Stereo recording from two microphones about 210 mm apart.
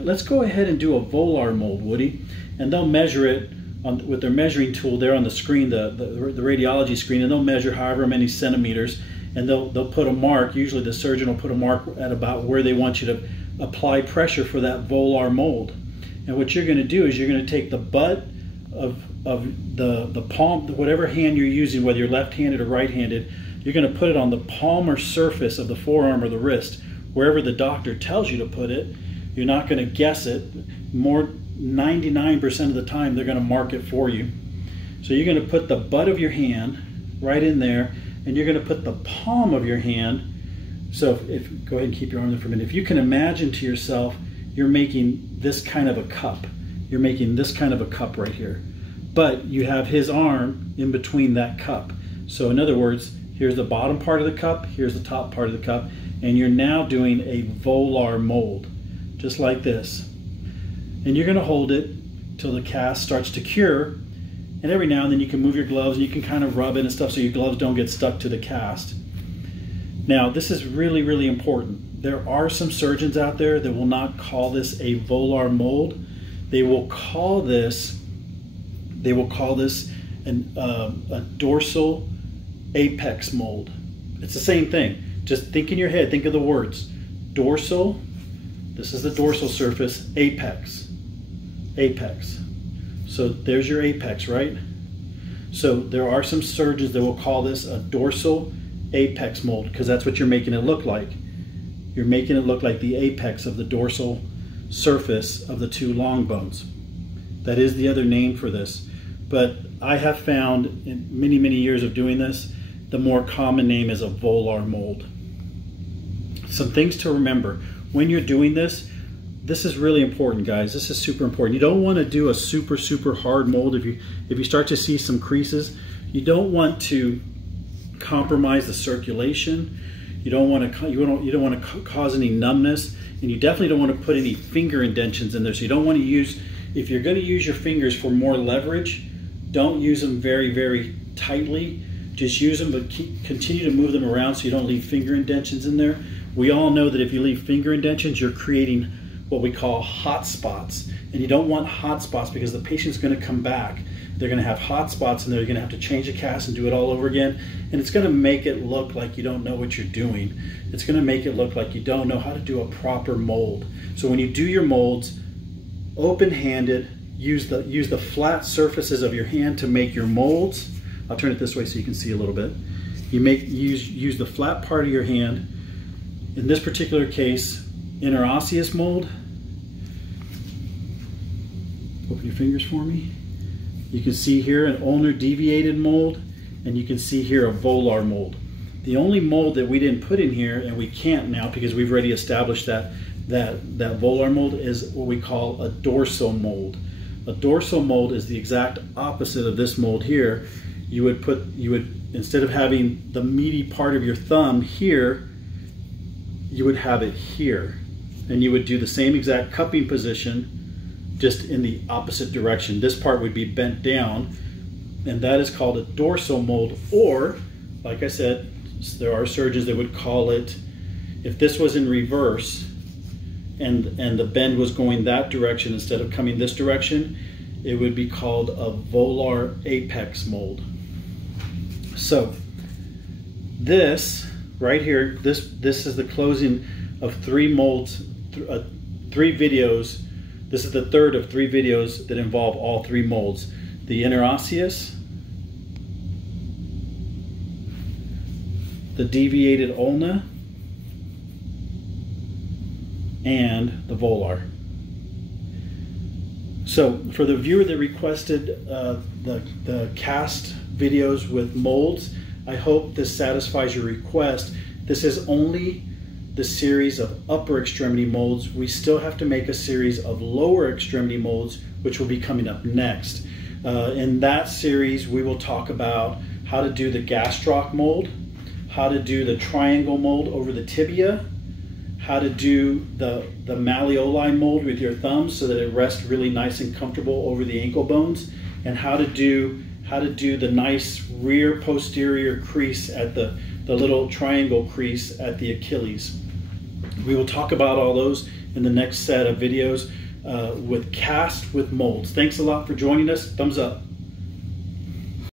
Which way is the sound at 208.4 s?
20° left (ahead or behind).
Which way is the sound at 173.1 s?
20° left (ahead or behind).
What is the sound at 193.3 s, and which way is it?
Speech, 25° left (ahead or behind).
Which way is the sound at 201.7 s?
25° left (ahead or behind).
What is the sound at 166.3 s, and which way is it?
Speech, 15° left (ahead or behind).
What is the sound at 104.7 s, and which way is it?
Speech, 25° left (ahead or behind).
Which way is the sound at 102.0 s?
25° left (ahead or behind).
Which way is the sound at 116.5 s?
90° left.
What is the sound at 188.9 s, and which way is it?
Speech, 30° left (ahead or behind).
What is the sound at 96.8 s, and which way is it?
Speech, 25° left (ahead or behind).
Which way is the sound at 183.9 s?
25° left (ahead or behind).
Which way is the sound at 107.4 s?
30° left (ahead or behind).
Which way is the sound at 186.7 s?
30° left (ahead or behind).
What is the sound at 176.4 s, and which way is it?
Speech, 25° left (ahead or behind).